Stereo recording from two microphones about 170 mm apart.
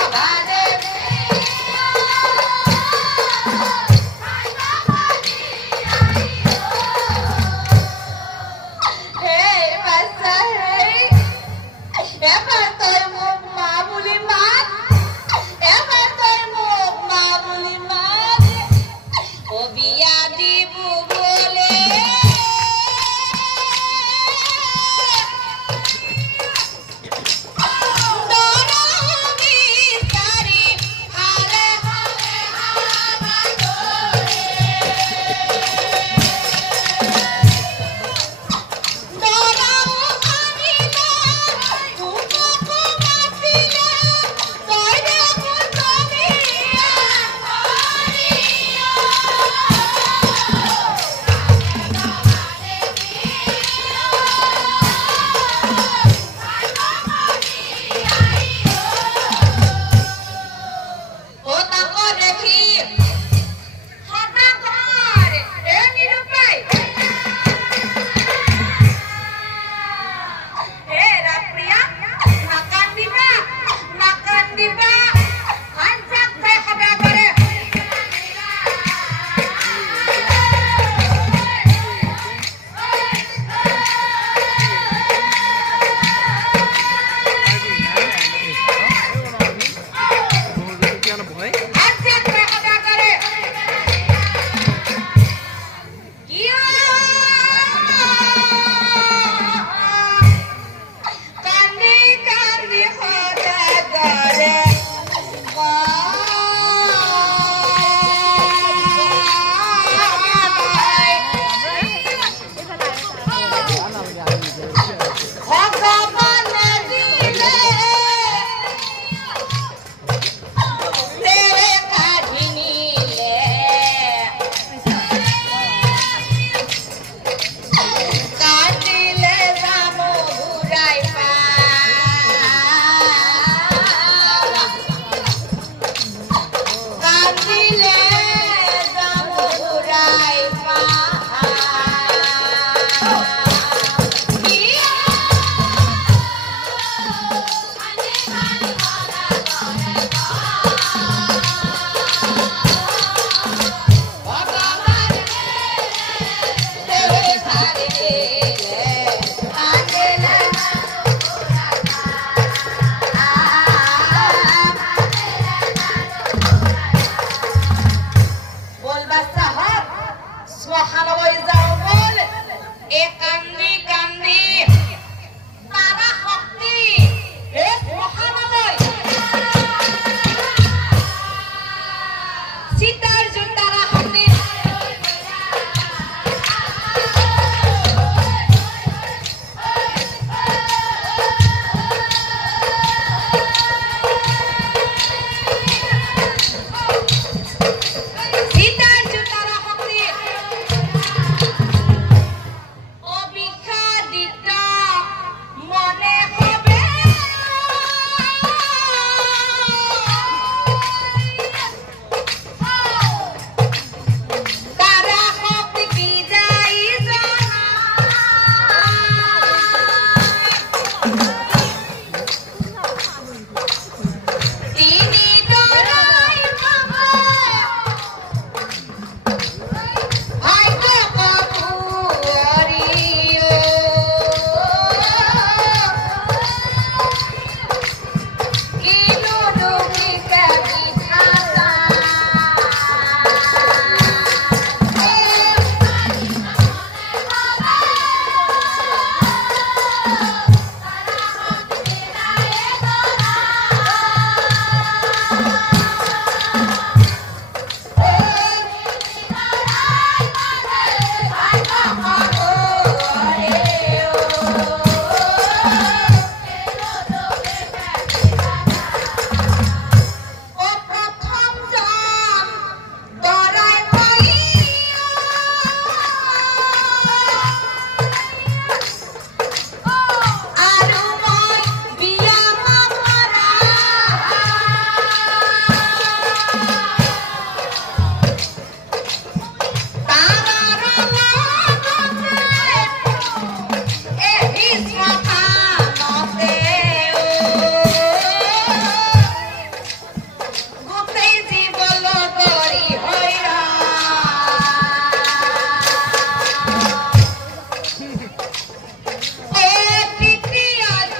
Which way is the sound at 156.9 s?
25° right (ahead or behind).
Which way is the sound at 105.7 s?
20° right (ahead or behind).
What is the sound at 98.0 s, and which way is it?
Music, 15° left (ahead or behind).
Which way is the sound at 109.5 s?
45° left (ahead or behind).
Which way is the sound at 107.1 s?
20° right (ahead or behind).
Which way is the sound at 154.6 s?
25° right (ahead or behind).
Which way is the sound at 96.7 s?
45° right (ahead or behind).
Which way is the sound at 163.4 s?
20° right (ahead or behind).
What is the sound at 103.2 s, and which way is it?
Music, 45° right (ahead or behind).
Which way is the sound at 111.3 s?
Centre (ahead or behind).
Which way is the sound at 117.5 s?
20° left (ahead or behind).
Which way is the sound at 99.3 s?
50° right (ahead or behind).